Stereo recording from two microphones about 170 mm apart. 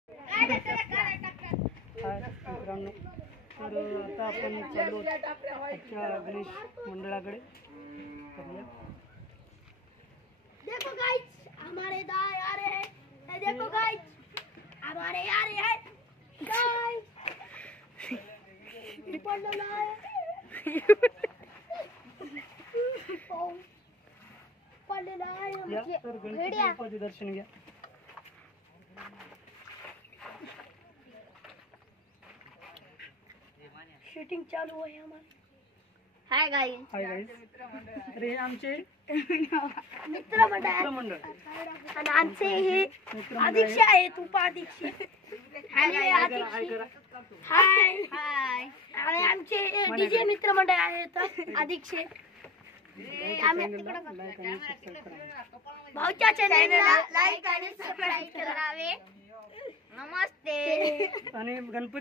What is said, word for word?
मित्रांनो, तर आता आपण चाललो आजच्या गणेश मंडळाकडे. देखो गाइस, हमारे दाई आ रहे हैं. देखो गाइस, हमारे आ रहे हैं गाइस. पढ़ लो ना पढ़ लो ना या तर गणपती बाप्पाचे दर्शन घ्या. शूटिंग चालू आहे हमारी. Hi guys. Hi guys. अरे आमचे मित्र मंडळ मंडळ आणि आमचे हे अध्यक्ष आहेत, उपाध्यक्ष. हाय हाय हाय. आणि आमचे डीजे मित्र मंडळ आहेत अध्यक्ष. आम्ही भाऊच्या चॅनलला लाईक आणि सबस्क्राइब करावे. नमस्ते. आणि गणपती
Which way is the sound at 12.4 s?
15° left (ahead or behind).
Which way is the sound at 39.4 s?
50° left (ahead or behind).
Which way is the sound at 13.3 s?
20° left (ahead or behind).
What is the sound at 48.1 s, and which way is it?
A woman's voice, centre (ahead or behind).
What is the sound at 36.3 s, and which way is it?
A woman's voice, 25° right (ahead or behind).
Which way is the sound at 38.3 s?
90° left.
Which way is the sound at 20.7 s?
10° left (ahead or behind).